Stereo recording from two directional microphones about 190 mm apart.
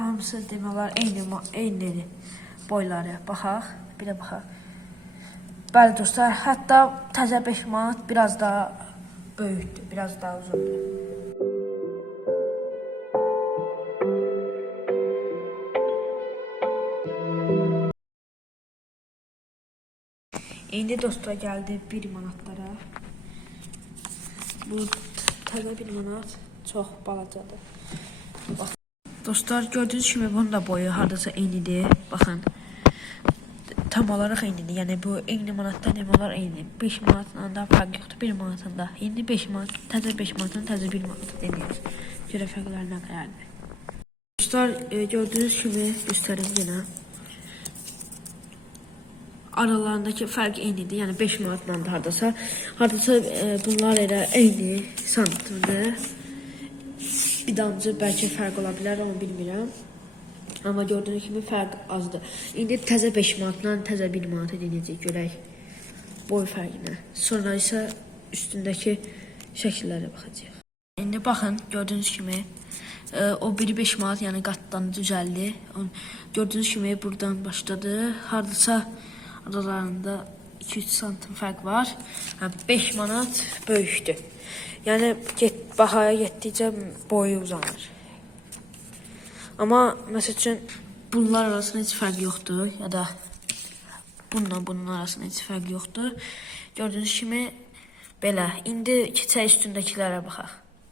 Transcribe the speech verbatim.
Hamısı demək olar eyni, eyni boyları. Baxaq, bir də baxaq. Bəli dostlar, hətta təzə beş manat biraz daha böyükdür, biraz daha uzundur. İndi dostlar gəldi bir manatlara. Bu təzə bir manat çox balacadır. Bax. Dostlar gördüyünüz kimi bunun da boyu hardasa eynidir. Baxın. Tam olaraq eynidir. Yəni bu eyni manatdan demək olar eyni. beş manatla da fərq yoxdur. bir manatında. İndi beş manat, təzə beş manatdan təzə bir manat deyirik. Görə fərqlər nə qədərdir. Dostlar e, gördüyünüz kimi göstərim yenə. Aralarındakı fərq eynidir. Yəni beş manatla da hardasa. Hardasa e, bunlar elə eyni santimdir. Bir damcı bəlkə fərq ola bilər, onu bilmirəm. Amma gördüyünüz kimi fərq azdır. İndi təzə beş manatla təzə bir manatı denəyəcək, görək boy fərqinə. Sonra isə üstündəki şəkillərə baxacaq. İndi baxın, gördüyünüz kimi e, o biri beş manat, yəni qatdan düzəldi. Gördüyünüz kimi buradan başladı. Hardasa aralarında iki üç santim fərq var. beş manat böyükdür. Yəni get, bahaya getdikcə boyu uzanır. Amma məsəl üçün bunlar arasında heç fərq yoxdur. Ya da bununla bunun arasında heç fərq yoxdur. Gördüyünüz kimi belə. İndi keçək üstündəkilərə baxaq.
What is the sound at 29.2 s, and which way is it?
A woman's voice, centre (ahead or behind).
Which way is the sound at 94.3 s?
Centre (ahead or behind).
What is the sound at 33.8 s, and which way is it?
A woman's voice, centre (ahead or behind).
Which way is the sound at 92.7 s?
20° right (ahead or behind).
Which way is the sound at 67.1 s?
Centre (ahead or behind).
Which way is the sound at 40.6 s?
5° right (ahead or behind).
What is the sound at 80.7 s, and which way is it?
Speech, centre (ahead or behind).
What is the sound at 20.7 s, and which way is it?
A woman's voice, centre (ahead or behind).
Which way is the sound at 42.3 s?
Centre (ahead or behind).